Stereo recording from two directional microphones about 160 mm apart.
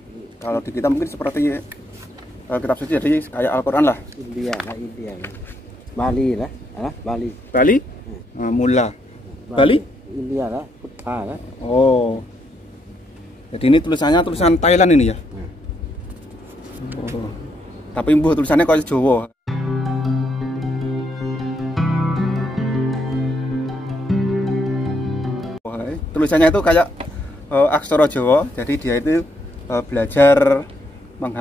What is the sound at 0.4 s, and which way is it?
Speech, 15° left (ahead or behind).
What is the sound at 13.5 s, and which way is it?
Speech, 35° left (ahead or behind).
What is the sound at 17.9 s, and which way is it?
Speech, 10° left (ahead or behind).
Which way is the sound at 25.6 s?
10° left (ahead or behind).